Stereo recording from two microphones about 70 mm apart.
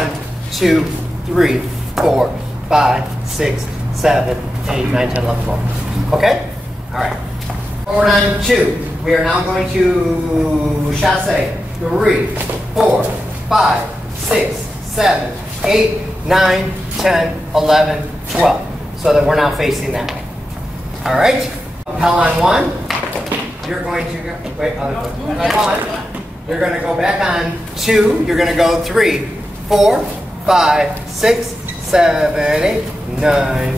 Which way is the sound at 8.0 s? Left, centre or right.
Centre.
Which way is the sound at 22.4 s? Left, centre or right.
Centre.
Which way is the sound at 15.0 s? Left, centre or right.
Centre.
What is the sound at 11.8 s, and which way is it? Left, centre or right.
Speech, centre.